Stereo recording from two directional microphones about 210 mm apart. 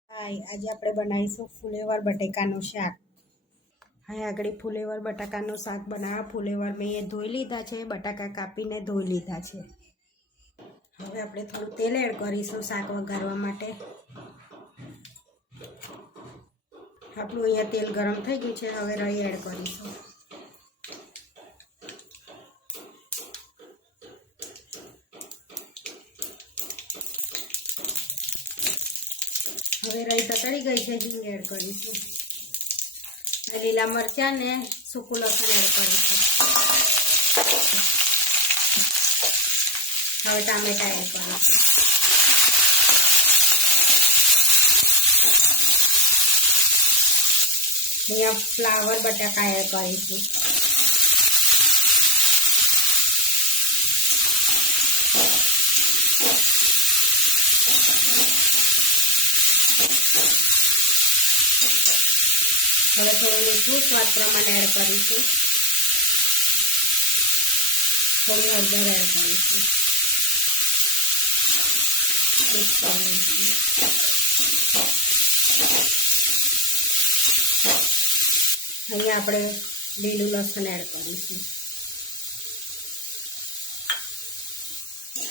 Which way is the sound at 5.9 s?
30° left (ahead or behind).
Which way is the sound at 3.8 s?
Centre (ahead or behind).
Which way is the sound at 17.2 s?
50° left (ahead or behind).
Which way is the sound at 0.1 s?
25° left (ahead or behind).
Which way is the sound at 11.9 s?
55° left (ahead or behind).